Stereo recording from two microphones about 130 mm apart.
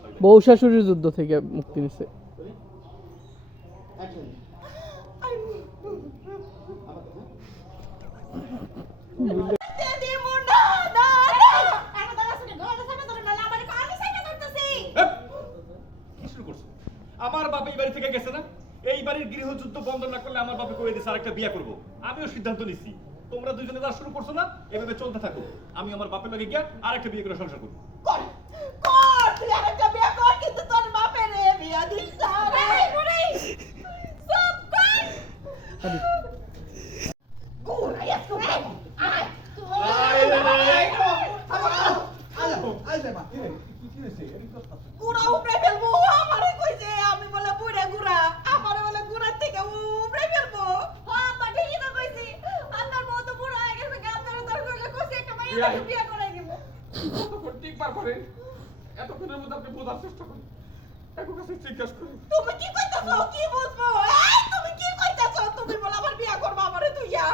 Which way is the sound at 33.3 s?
60° right (ahead or behind).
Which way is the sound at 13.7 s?
35° right (ahead or behind).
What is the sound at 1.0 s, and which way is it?
A man's voice, 35° right (ahead or behind).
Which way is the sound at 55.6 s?
30° right (ahead or behind).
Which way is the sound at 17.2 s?
35° right (ahead or behind).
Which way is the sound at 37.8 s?
30° right (ahead or behind).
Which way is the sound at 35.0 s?
55° right (ahead or behind).